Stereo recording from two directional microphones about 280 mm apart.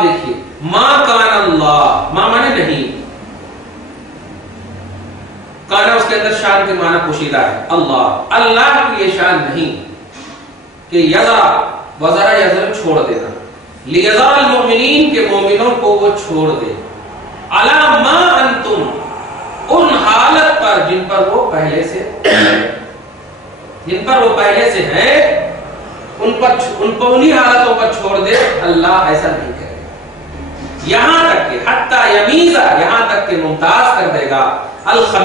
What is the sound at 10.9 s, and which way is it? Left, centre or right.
A man's voice, centre.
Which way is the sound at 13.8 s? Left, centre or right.
Centre.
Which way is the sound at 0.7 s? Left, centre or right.
Centre.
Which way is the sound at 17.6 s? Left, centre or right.
Centre.